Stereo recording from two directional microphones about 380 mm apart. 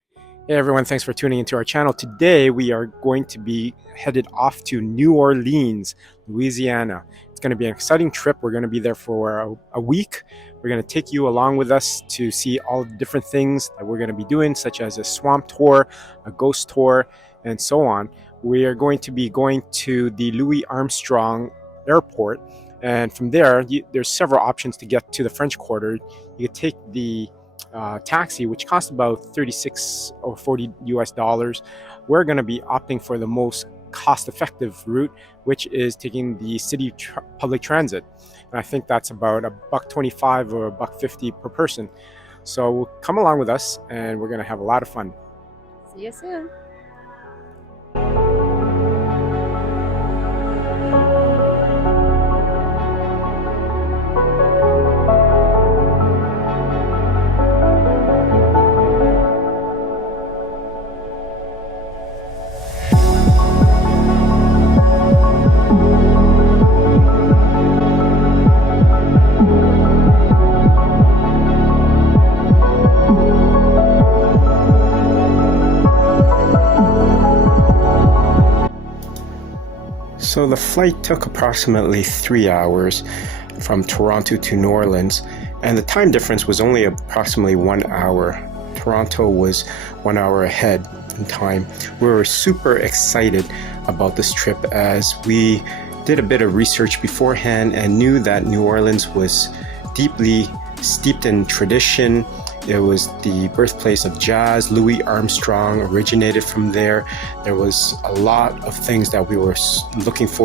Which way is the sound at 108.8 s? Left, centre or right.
Left.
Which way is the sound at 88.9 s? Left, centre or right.
Left.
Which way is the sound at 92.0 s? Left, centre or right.
Left.